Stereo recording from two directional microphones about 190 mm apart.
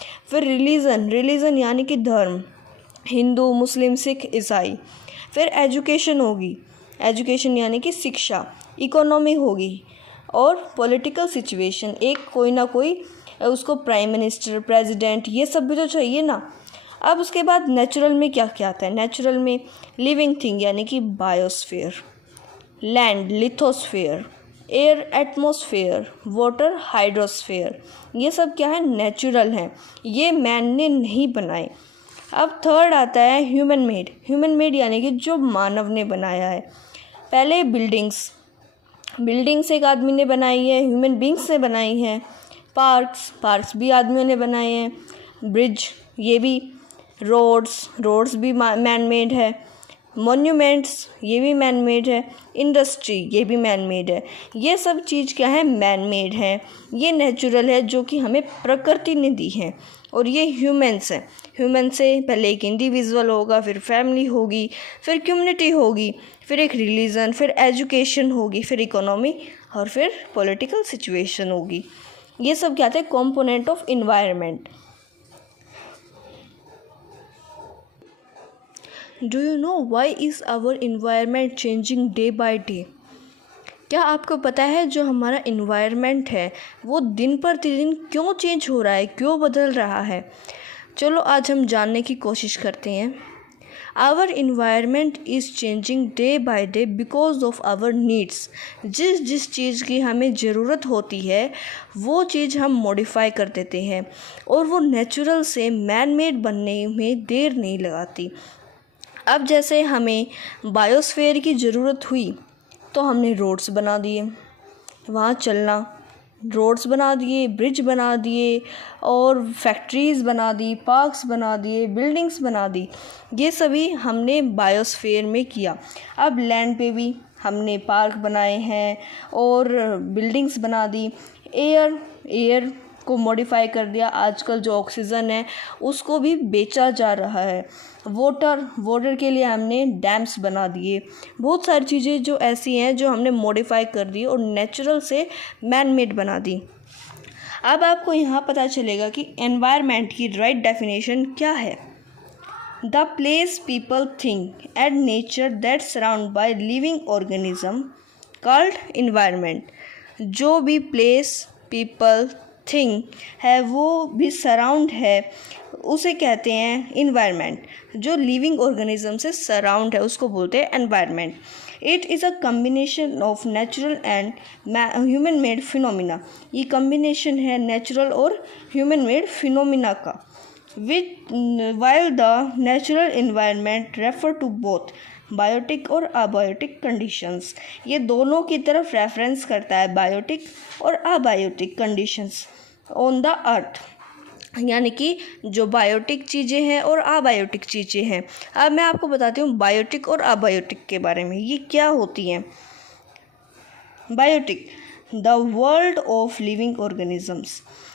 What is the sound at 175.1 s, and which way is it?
Speech, 25° left (ahead or behind).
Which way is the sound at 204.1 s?
35° left (ahead or behind).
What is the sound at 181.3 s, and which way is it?
A woman's voice, 25° left (ahead or behind).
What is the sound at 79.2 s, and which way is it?
A woman's voice, 35° left (ahead or behind).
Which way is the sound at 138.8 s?
25° left (ahead or behind).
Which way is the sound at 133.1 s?
15° left (ahead or behind).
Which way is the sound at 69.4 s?
40° left (ahead or behind).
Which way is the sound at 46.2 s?
30° left (ahead or behind).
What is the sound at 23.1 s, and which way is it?
A woman's voice, 35° left (ahead or behind).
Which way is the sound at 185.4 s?
35° left (ahead or behind).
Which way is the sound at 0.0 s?
30° left (ahead or behind).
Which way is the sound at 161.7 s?
40° left (ahead or behind).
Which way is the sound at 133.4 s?
25° left (ahead or behind).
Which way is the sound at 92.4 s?
45° left (ahead or behind).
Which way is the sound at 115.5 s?
35° left (ahead or behind).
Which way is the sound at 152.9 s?
40° left (ahead or behind).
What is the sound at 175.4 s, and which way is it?
A woman's voice, 35° left (ahead or behind).